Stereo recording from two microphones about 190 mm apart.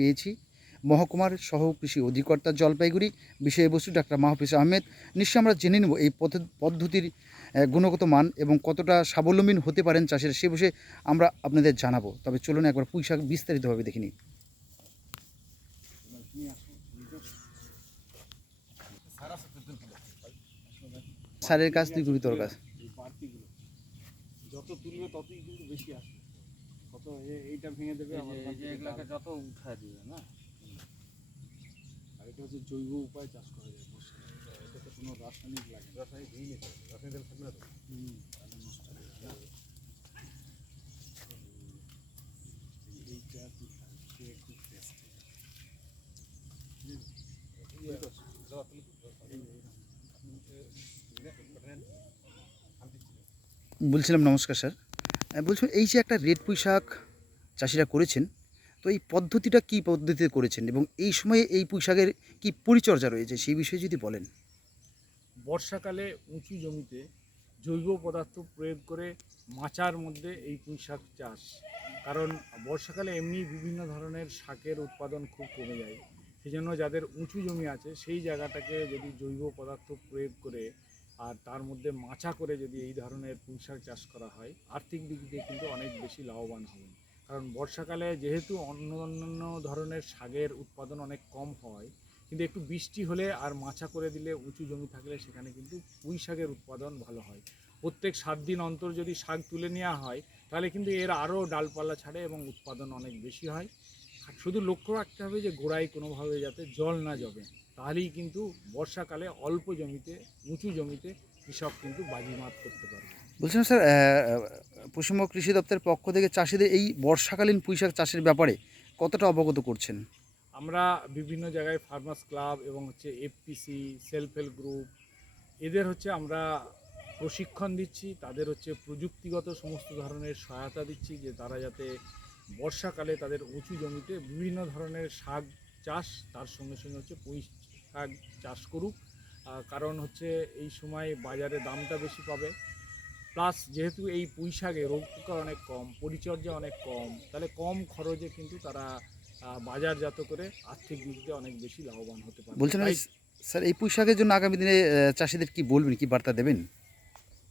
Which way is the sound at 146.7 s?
15° left (ahead or behind).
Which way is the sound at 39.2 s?
Centre (ahead or behind).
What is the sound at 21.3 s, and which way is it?
Speech, centre (ahead or behind).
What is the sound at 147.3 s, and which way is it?
Speech, 5° right (ahead or behind).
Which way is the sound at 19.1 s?
10° right (ahead or behind).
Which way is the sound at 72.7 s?
Centre (ahead or behind).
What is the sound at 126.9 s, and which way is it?
Neigh, 15° left (ahead or behind).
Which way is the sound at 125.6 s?
Centre (ahead or behind).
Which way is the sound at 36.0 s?
10° right (ahead or behind).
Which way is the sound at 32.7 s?
25° right (ahead or behind).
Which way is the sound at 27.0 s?
10° right (ahead or behind).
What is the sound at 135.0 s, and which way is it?
Speech, centre (ahead or behind).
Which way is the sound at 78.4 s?
15° left (ahead or behind).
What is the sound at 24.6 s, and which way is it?
Speech, 5° right (ahead or behind).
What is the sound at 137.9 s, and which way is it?
Speech, centre (ahead or behind).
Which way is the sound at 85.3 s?
15° left (ahead or behind).